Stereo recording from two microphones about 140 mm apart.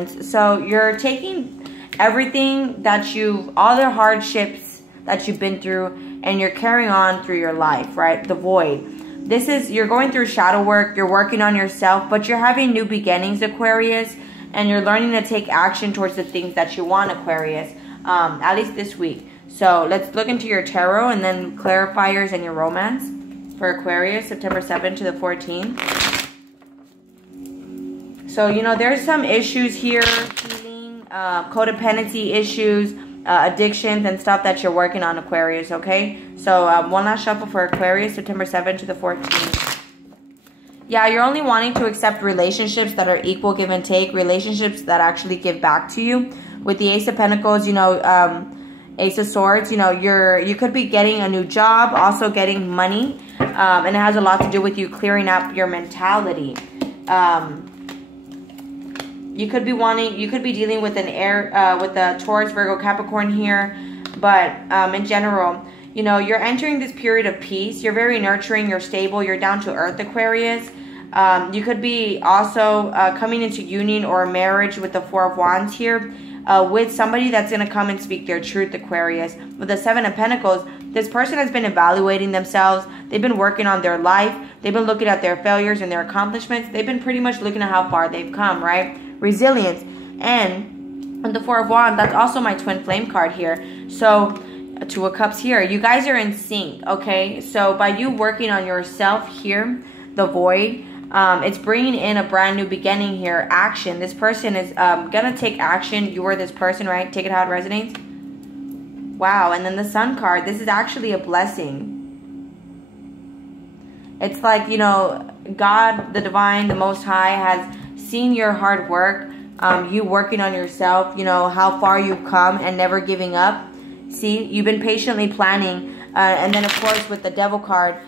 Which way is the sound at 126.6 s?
Centre (ahead or behind).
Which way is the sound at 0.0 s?
20° left (ahead or behind).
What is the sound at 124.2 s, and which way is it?
A woman's voice, 15° left (ahead or behind).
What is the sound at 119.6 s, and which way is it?
Speech, 15° left (ahead or behind).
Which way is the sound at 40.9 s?
10° left (ahead or behind).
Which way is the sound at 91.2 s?
5° left (ahead or behind).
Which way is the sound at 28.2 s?
10° left (ahead or behind).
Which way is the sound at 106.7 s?
10° left (ahead or behind).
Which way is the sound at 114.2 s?
20° left (ahead or behind).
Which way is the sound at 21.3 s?
15° left (ahead or behind).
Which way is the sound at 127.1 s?
30° left (ahead or behind).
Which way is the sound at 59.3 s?
5° left (ahead or behind).